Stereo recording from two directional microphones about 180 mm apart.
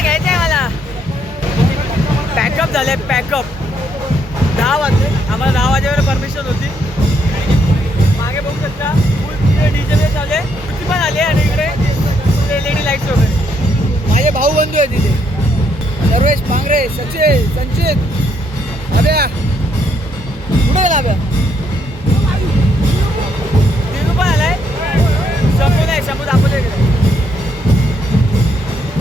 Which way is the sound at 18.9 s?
60° right (ahead or behind).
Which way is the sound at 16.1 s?
50° right (ahead or behind).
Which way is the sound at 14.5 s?
50° right (ahead or behind).